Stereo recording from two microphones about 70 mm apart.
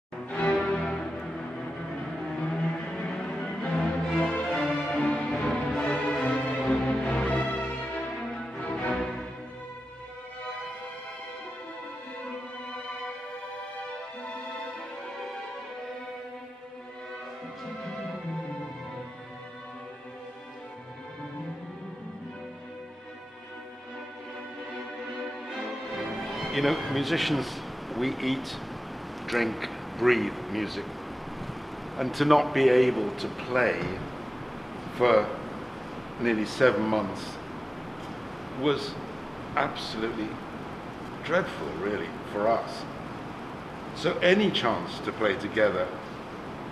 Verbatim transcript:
You know, musicians, we eat, drink, breathe music. And to not be able to play for nearly seven months was absolutely dreadful, really, for us. So any chance to play together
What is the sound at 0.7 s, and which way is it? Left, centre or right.
Music, centre.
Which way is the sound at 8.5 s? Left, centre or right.
Centre.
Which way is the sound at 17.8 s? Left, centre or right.
Centre.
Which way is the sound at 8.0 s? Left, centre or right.
Centre.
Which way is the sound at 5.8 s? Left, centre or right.
Centre.